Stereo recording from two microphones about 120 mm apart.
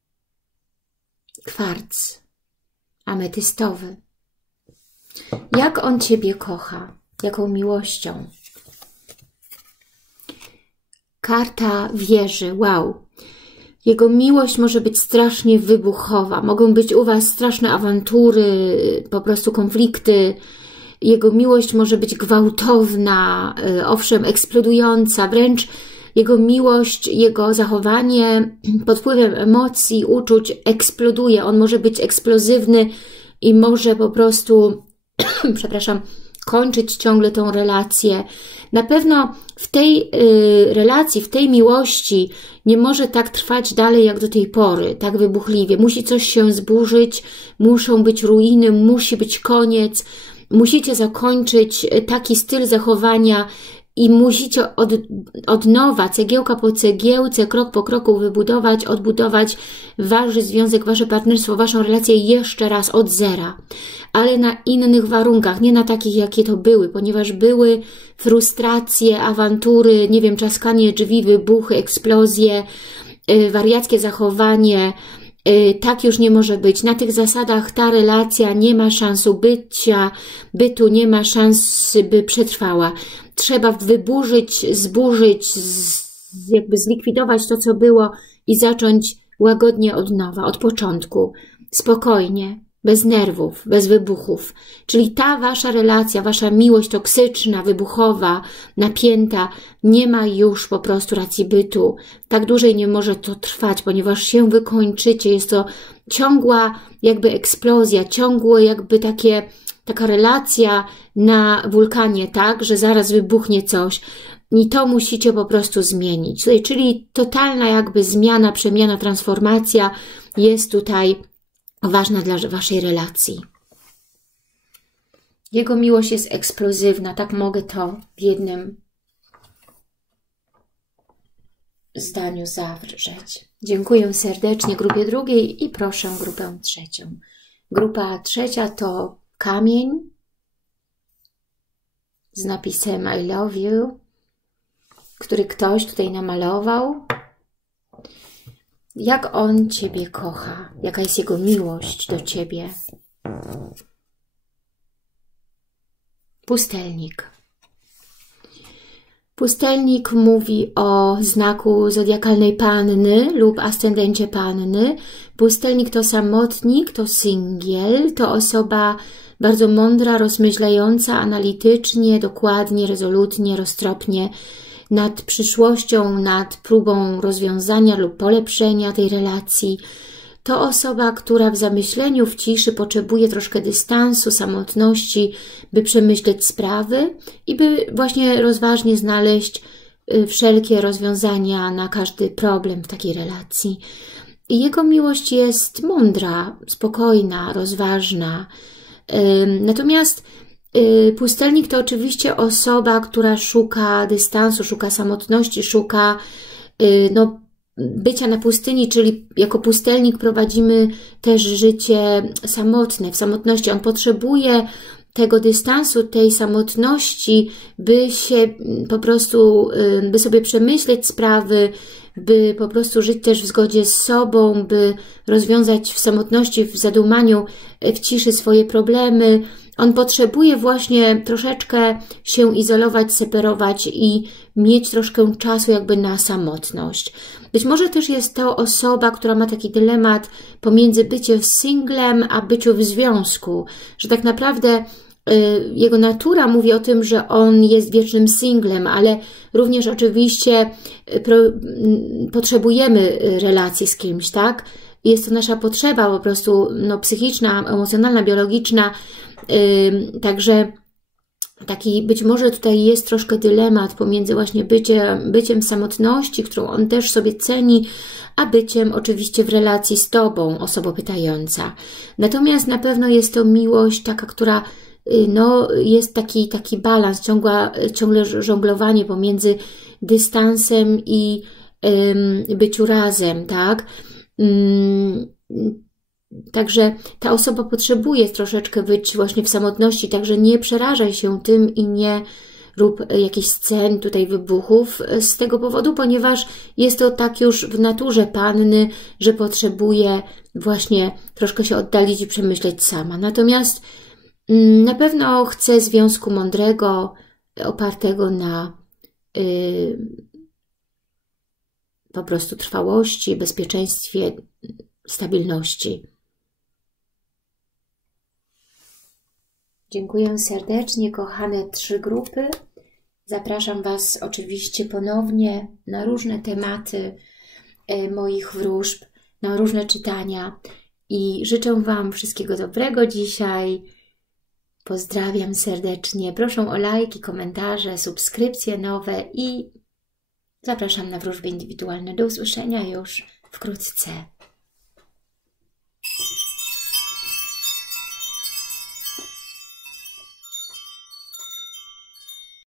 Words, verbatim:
Kwarc ametystowy. Jak on Ciebie kocha? Jaką miłością? Karta wieży. Wow. Jego miłość może być strasznie wybuchowa. Mogą być u Was straszne awantury, po prostu konflikty. Jego miłość może być gwałtowna, owszem, eksplodująca. Wręcz jego miłość, jego zachowanie pod wpływem emocji, uczuć eksploduje. On może być eksplozywny i może po prostu, przepraszam, kończyć ciągle tą relację. Na pewno w tej y, relacji, w tej miłości nie może tak trwać dalej jak do tej pory, tak wybuchliwie. Musi coś się zburzyć, muszą być ruiny, musi być koniec. Musicie zakończyć taki styl zachowania i musicie od, od nowa, cegiełka po cegiełce, krok po kroku wybudować, odbudować Wasz związek, Wasze partnerstwo, Waszą relację jeszcze raz od zera. Ale na innych warunkach, nie na takich, jakie to były, ponieważ były frustracje, awantury, nie wiem, czaskanie drzwi, wybuchy, eksplozje, yy, wariackie zachowanie. Yy, tak już nie może być. Na tych zasadach ta relacja nie ma szansu bycia, bytu, nie ma szans, by przetrwała. Trzeba wyburzyć, zburzyć, z, jakby zlikwidować to, co było i zacząć łagodnie od nowa, od początku, spokojnie, bez nerwów, bez wybuchów. Czyli ta Wasza relacja, Wasza miłość toksyczna, wybuchowa, napięta, nie ma już po prostu racji bytu. Tak dłużej nie może to trwać, ponieważ się wykończycie. Jest to ciągła jakby eksplozja, ciągłe jakby takie, taka relacja na wulkanie, tak, że zaraz wybuchnie coś. I to musicie po prostu zmienić. Czyli totalna jakby zmiana, przemiana, transformacja jest tutaj ważna dla Waszej relacji. Jego miłość jest eksplozywna, tak mogę to w jednym zdaniu zawrzeć. Dziękuję serdecznie grupie drugiej i proszę grupę trzecią. Grupa trzecia to kamień z napisem I love you, który ktoś tutaj namalował. Jak on Ciebie kocha? Jaka jest jego miłość do Ciebie? Pustelnik. Pustelnik mówi o znaku zodiakalnej panny lub ascendencie panny. Pustelnik to samotnik, to singiel, to osoba bardzo mądra, rozmyślająca analitycznie, dokładnie, rezolutnie, roztropnie nad przyszłością, nad próbą rozwiązania lub polepszenia tej relacji. To osoba, która w zamyśleniu, w ciszy potrzebuje troszkę dystansu, samotności, by przemyśleć sprawy i by właśnie rozważnie znaleźć wszelkie rozwiązania na każdy problem w takiej relacji. I jego miłość jest mądra, spokojna, rozważna. Natomiast pustelnik to oczywiście osoba, która szuka dystansu, szuka samotności, szuka no, bycia na pustyni, czyli jako pustelnik prowadzimy też życie samotne, w samotności. On potrzebuje tego dystansu, tej samotności, by się po prostu, by sobie przemyśleć sprawy, by po prostu żyć też w zgodzie z sobą, by rozwiązać w samotności, w zadumaniu, w ciszy swoje problemy. On potrzebuje właśnie troszeczkę się izolować, separować i mieć troszkę czasu jakby na samotność. Być może też jest to osoba, która ma taki dylemat pomiędzy byciem singlem, a byciu w związku, że tak naprawdę y, jego natura mówi o tym, że on jest wiecznym singlem, ale również oczywiście y, pro, y, potrzebujemy relacji z kimś, tak? Jest to nasza potrzeba po prostu no, psychiczna, emocjonalna, biologiczna, yy, także taki być może tutaj jest troszkę dylemat pomiędzy właśnie byciem, byciem samotności, którą on też sobie ceni, a byciem oczywiście w relacji z Tobą, osobą pytająca. Natomiast na pewno jest to miłość taka, która yy, no, jest taki, taki balans, ciągła, ciągle żonglowanie pomiędzy dystansem i yy, byciu razem, tak? Także ta osoba potrzebuje troszeczkę być właśnie w samotności, także nie przerażaj się tym i nie rób jakichś scen, tutaj wybuchów z tego powodu, ponieważ jest to tak już w naturze panny, że potrzebuje właśnie troszkę się oddalić i przemyśleć sama. Natomiast na pewno chce związku mądrego, opartego na yy, po prostu trwałości, bezpieczeństwie, stabilności. Dziękuję serdecznie, kochane trzy grupy. Zapraszam Was oczywiście ponownie na różne tematy moich wróżb, na różne czytania i życzę Wam wszystkiego dobrego dzisiaj. Pozdrawiam serdecznie. Proszę o lajki, komentarze, subskrypcje nowe i zapraszam na wróżby indywidualne. Do usłyszenia już wkrótce.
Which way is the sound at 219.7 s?
40° left (ahead or behind).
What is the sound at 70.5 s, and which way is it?
Speech, 40° left (ahead or behind).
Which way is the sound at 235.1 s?
35° left (ahead or behind).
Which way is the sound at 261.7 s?
40° left (ahead or behind).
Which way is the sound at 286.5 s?
40° left (ahead or behind).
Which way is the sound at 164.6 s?
40° left (ahead or behind).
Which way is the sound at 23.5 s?
40° left (ahead or behind).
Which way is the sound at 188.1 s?
40° left (ahead or behind).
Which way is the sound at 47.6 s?
40° left (ahead or behind).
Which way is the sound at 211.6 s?
40° left (ahead or behind).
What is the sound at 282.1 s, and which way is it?
Speech, 40° left (ahead or behind).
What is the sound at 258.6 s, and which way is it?
A woman's voice, 40° left (ahead or behind).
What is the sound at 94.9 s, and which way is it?
Speech, 40° left (ahead or behind).